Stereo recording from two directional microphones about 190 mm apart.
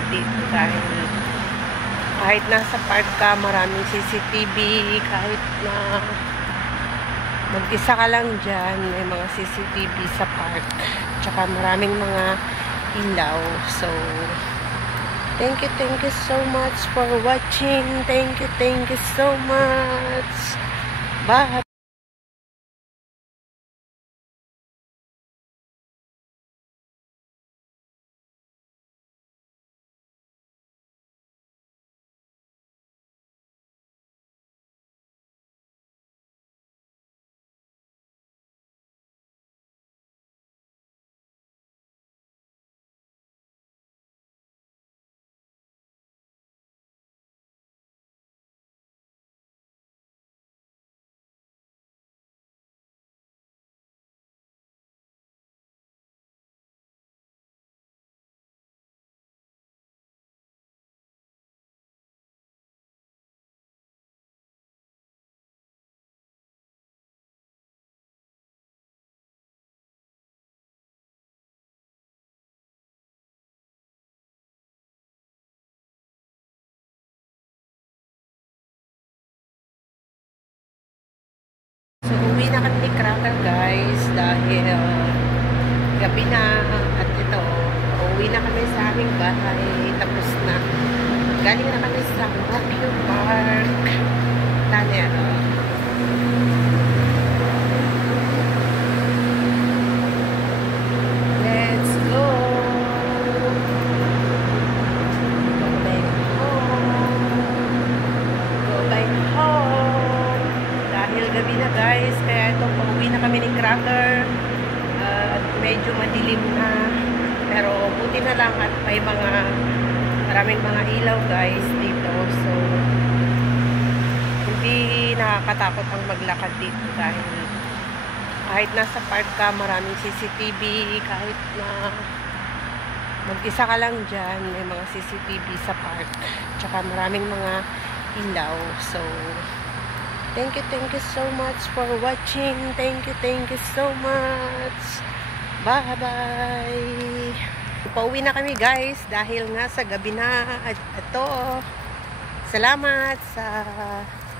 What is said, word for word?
dito dahil kahit nasa park ka, maraming C C T V, kahit na mag-isa ka lang dyan, may mga C C T V sa park, tsaka maraming mga ilaw. So thank you, thank you so much for watching. Thank you, thank you so much. Bye. So, uwi na kami ni Cracker, guys, dahil gabi na at ito, uwi na kami sa aming bahay, tapos na. Galing na kami sa Rockview Park, Tunnel. Let's go! Go back home! Go back home! Dahil gabi na, guys, kaya ito, pauwi na kami ni Cracker at uh, medyo madilim na, pero buti na lang at may mga maraming mga ilaw, guys, dito. So hindi nakakatakot ang maglakad dito dahil kahit nasa park ka, maraming C C T V, kahit na mag-isa ka lang dyan, may mga C C T V sa park, tsaka maraming mga ilaw. So thank you, thank you so much for watching. Thank you, thank you so much. Bye-bye. Pauwi na kami, guys, dahil nga sa gabi na. At ito, salamat sa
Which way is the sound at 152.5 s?
10° left (ahead or behind).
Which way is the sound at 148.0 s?
5° left (ahead or behind).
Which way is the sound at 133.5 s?
15° left (ahead or behind).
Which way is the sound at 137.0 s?
10° left (ahead or behind).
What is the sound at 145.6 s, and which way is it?
Speech, 5° left (ahead or behind).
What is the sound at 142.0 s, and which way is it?
Speech, 10° left (ahead or behind).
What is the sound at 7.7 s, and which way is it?
Speech, 15° left (ahead or behind).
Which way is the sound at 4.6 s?
20° left (ahead or behind).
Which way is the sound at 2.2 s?
10° left (ahead or behind).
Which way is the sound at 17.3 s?
10° left (ahead or behind).